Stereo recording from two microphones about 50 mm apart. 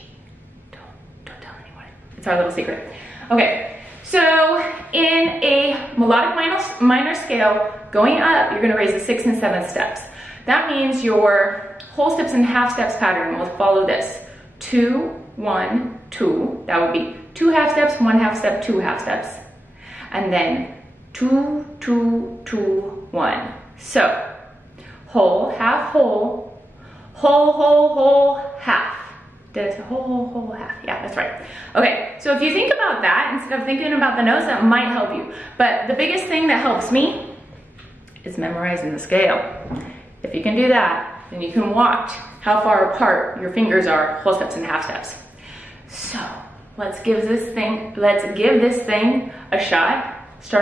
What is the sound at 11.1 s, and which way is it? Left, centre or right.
A woman's voice, right.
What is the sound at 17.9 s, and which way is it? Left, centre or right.
A woman's voice, right.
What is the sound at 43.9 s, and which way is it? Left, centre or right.
A woman's voice, right.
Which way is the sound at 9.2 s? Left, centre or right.
Right.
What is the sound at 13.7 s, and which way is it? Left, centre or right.
A woman's voice, centre.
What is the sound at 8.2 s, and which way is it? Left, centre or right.
A woman's voice, centre.